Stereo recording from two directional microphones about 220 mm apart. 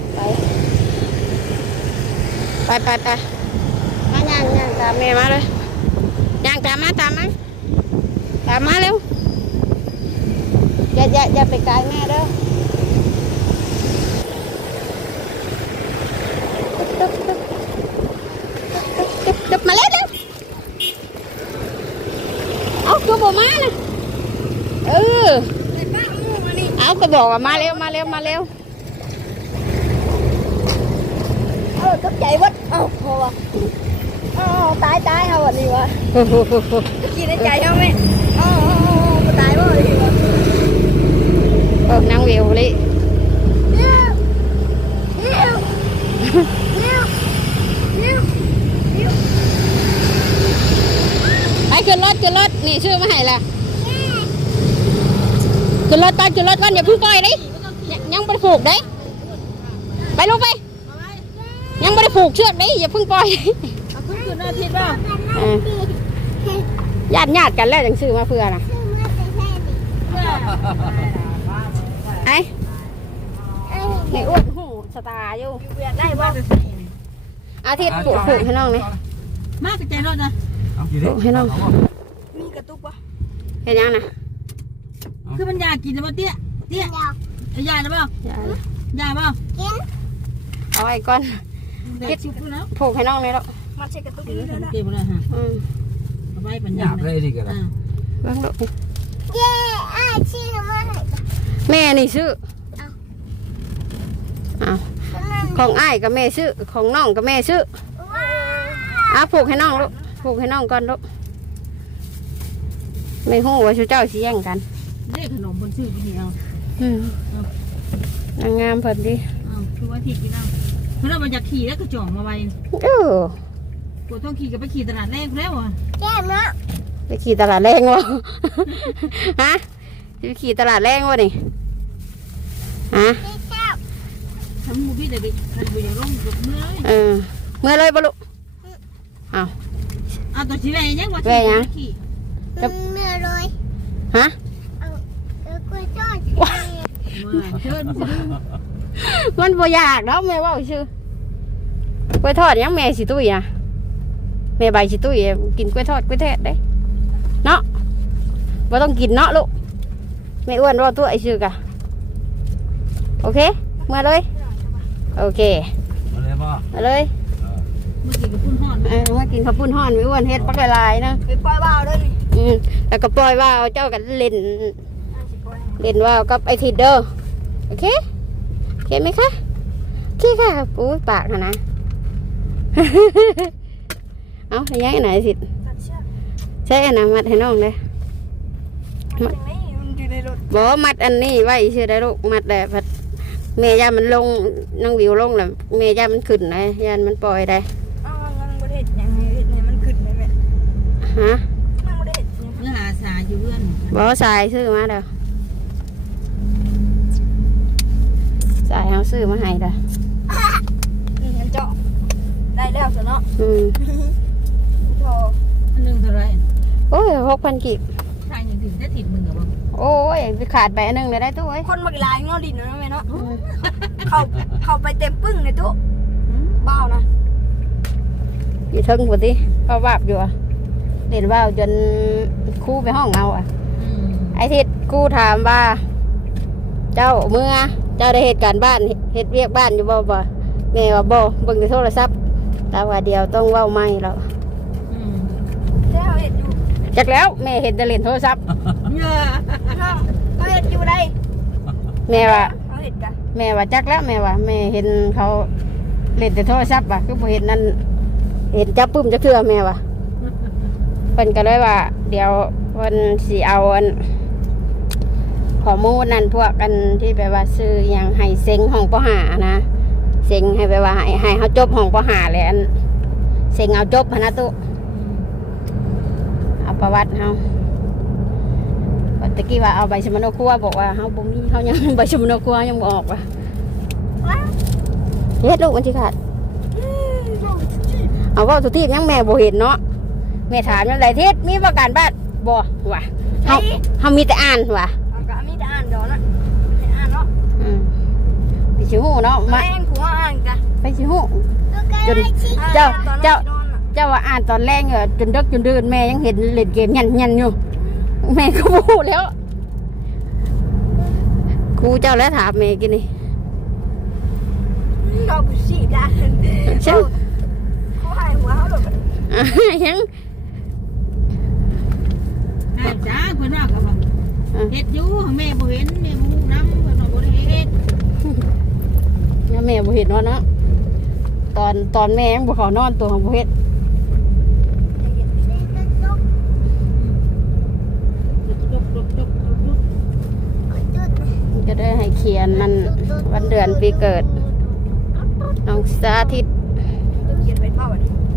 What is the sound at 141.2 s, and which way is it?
Speech, 20° right (ahead or behind).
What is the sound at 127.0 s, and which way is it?
Speech, 15° right (ahead or behind).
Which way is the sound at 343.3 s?
15° left (ahead or behind).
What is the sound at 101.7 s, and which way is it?
Speech, 50° right (ahead or behind).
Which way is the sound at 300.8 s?
15° left (ahead or behind).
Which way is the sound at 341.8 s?
20° left (ahead or behind).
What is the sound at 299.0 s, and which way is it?
Speech, 15° left (ahead or behind).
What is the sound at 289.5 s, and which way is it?
Speech, 10° left (ahead or behind).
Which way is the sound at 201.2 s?
55° right (ahead or behind).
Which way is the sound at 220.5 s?
40° left (ahead or behind).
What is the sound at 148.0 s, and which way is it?
Speech, 5° left (ahead or behind).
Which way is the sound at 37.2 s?
40° right (ahead or behind).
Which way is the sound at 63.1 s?
Centre (ahead or behind).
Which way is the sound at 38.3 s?
40° right (ahead or behind).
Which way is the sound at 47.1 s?
35° right (ahead or behind).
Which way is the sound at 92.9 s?
50° right (ahead or behind).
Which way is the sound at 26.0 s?
35° right (ahead or behind).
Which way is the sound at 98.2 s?
40° right (ahead or behind).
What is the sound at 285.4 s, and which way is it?
Speech, 15° right (ahead or behind).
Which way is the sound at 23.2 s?
25° right (ahead or behind).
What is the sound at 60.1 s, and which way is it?
Speech, 15° right (ahead or behind).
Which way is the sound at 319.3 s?
45° right (ahead or behind).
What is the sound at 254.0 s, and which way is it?
Speech, 15° left (ahead or behind).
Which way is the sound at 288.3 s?
10° right (ahead or behind).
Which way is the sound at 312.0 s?
35° right (ahead or behind).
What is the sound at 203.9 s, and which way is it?
Speech, 50° right (ahead or behind).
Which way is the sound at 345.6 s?
Centre (ahead or behind).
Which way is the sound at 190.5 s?
50° right (ahead or behind).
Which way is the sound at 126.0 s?
15° left (ahead or behind).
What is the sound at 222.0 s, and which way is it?
A woman's voice, 25° right (ahead or behind).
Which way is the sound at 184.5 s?
25° right (ahead or behind).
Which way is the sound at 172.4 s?
30° right (ahead or behind).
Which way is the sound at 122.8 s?
15° right (ahead or behind).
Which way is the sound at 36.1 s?
5° left (ahead or behind).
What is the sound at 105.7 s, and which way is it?
Speech, 50° right (ahead or behind).